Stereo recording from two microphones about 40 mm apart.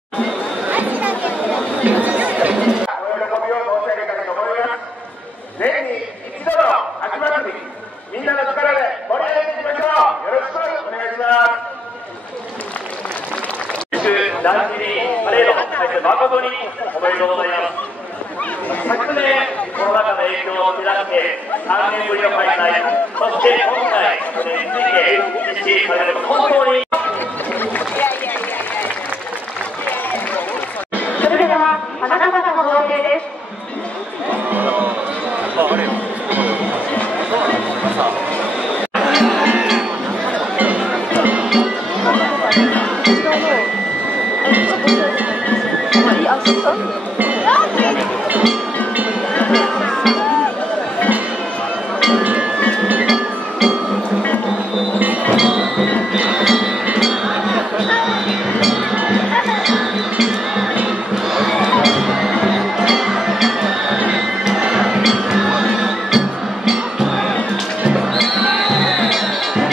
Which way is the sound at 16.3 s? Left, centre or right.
Left.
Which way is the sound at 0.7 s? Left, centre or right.
Right.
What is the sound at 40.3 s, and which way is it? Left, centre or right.
Chatter, right.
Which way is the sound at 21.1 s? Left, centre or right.
Left.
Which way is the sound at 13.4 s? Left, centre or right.
Left.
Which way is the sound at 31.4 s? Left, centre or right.
Left.